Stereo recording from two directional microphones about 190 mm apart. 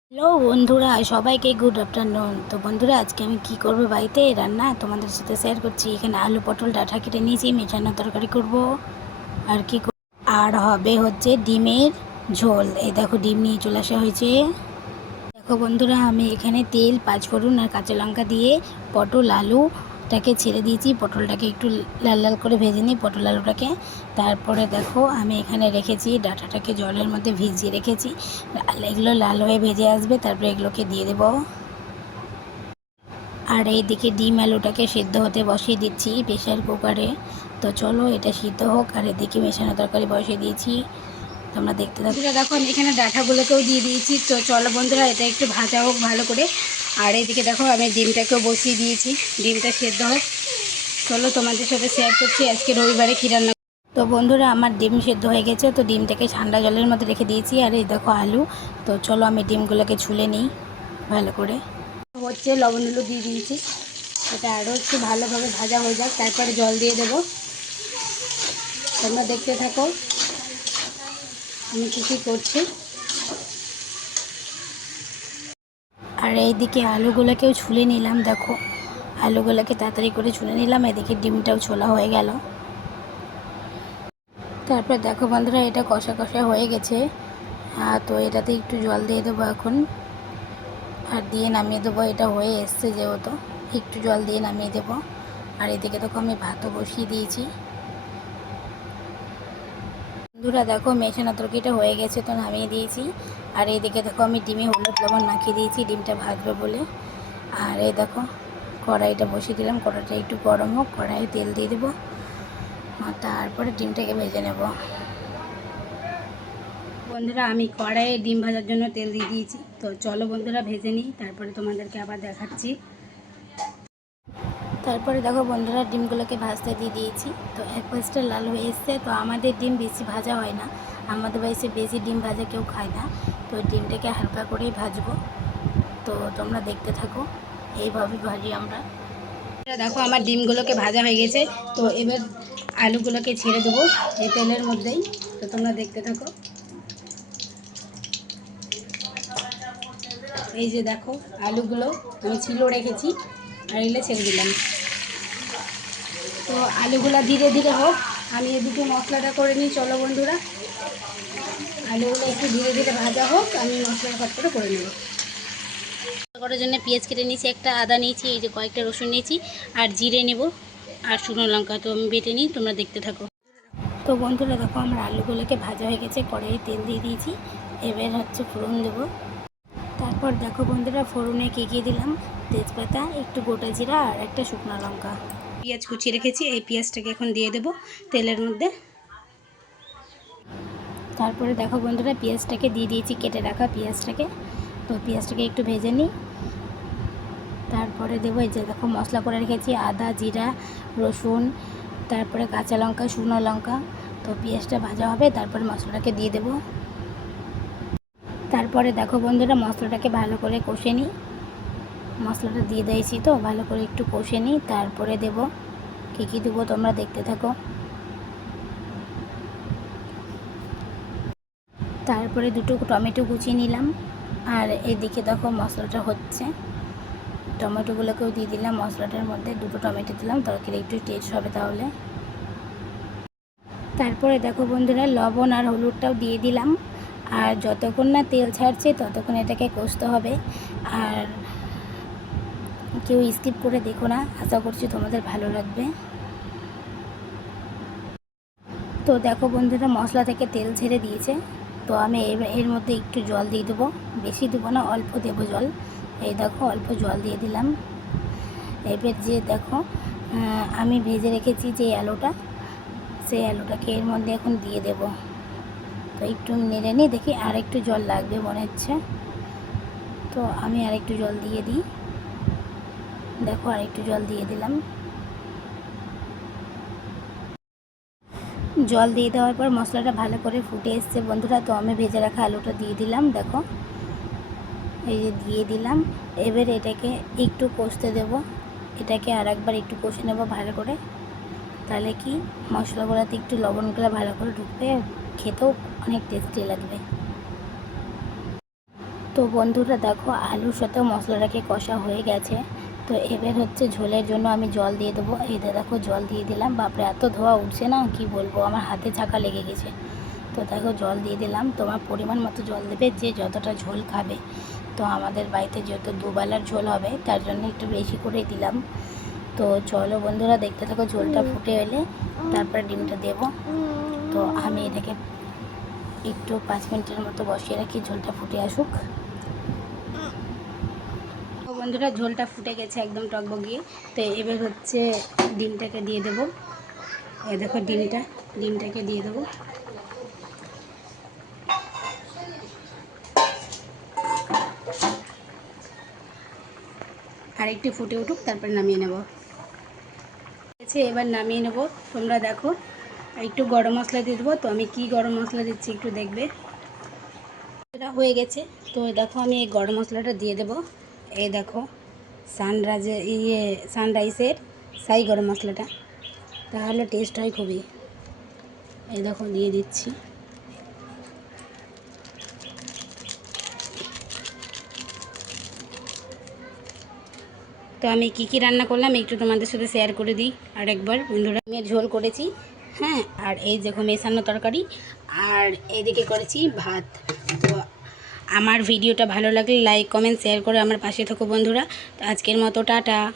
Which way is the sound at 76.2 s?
35° left (ahead or behind).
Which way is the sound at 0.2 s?
35° left (ahead or behind).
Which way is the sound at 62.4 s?
20° left (ahead or behind).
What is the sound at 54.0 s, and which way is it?
Speech, 35° left (ahead or behind).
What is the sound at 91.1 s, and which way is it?
Speech, 20° left (ahead or behind).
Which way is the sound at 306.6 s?
10° left (ahead or behind).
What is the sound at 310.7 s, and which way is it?
A woman's voice, 10° left (ahead or behind).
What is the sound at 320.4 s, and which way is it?
Speech, 5° left (ahead or behind).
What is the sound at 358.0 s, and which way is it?
A woman's voice, 20° right (ahead or behind).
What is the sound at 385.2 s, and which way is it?
Speech, 20° right (ahead or behind).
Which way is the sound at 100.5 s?
25° left (ahead or behind).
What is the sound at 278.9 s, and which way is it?
Speech, 10° left (ahead or behind).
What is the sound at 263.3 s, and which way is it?
Speech, 5° left (ahead or behind).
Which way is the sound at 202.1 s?
5° left (ahead or behind).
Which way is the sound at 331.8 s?
5° right (ahead or behind).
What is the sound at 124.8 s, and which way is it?
A woman's voice, 10° left (ahead or behind).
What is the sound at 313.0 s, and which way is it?
Speech, centre (ahead or behind).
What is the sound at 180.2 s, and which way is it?
Speech, 15° left (ahead or behind).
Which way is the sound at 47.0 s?
10° left (ahead or behind).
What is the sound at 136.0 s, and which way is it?
A woman's voice, 10° left (ahead or behind).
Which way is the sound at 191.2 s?
5° left (ahead or behind).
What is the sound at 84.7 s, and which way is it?
Speech, 25° left (ahead or behind).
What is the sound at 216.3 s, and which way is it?
Speech, 5° left (ahead or behind).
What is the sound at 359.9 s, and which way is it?
A woman's voice, 20° right (ahead or behind).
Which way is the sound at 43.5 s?
10° left (ahead or behind).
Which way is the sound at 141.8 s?
25° left (ahead or behind).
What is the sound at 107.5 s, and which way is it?
Speech, 25° left (ahead or behind).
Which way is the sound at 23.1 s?
35° left (ahead or behind).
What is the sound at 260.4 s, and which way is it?
Speech, 5° left (ahead or behind).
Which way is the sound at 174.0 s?
10° left (ahead or behind).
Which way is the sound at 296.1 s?
10° left (ahead or behind).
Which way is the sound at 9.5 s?
35° left (ahead or behind).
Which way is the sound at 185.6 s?
5° left (ahead or behind).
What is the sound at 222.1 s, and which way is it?
Speech, 10° left (ahead or behind).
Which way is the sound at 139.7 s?
10° left (ahead or behind).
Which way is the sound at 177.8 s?
10° left (ahead or behind).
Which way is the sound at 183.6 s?
10° left (ahead or behind).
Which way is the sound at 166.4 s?
Centre (ahead or behind).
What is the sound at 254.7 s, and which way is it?
Speech, 5° left (ahead or behind).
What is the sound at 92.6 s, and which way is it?
Speech, 20° left (ahead or behind).